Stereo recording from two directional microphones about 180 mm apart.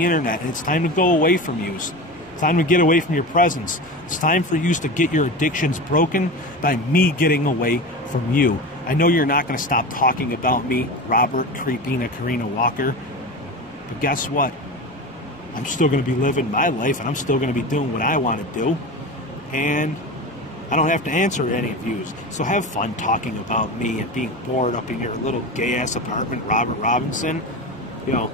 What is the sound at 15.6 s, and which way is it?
Speech, 45° left (ahead or behind).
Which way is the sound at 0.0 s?
50° left (ahead or behind).